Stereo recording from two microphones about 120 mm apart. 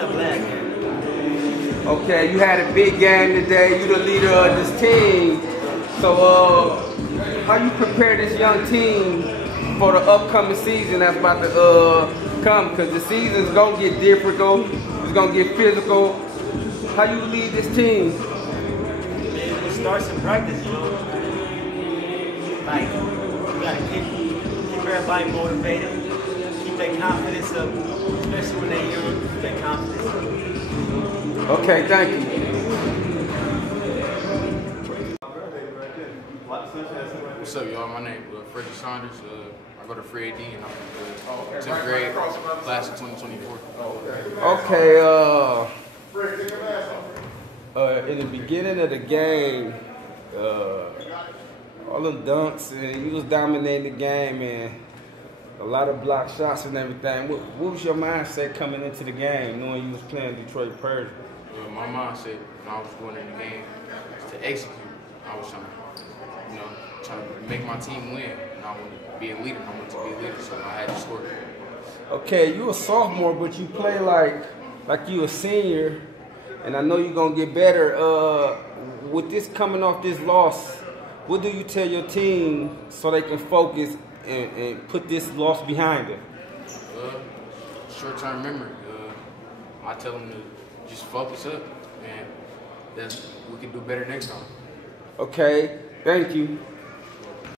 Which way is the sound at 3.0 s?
25° left (ahead or behind).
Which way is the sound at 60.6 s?
60° right (ahead or behind).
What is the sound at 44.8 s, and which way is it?
Speech, 35° right (ahead or behind).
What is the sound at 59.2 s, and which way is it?
A man's voice, 50° right (ahead or behind).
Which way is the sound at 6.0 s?
35° left (ahead or behind).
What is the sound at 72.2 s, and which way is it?
A man's voice, 45° right (ahead or behind).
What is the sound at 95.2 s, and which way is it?
A man's voice, centre (ahead or behind).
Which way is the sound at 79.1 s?
50° right (ahead or behind).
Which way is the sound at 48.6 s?
50° right (ahead or behind).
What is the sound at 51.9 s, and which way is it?
Speech, 50° right (ahead or behind).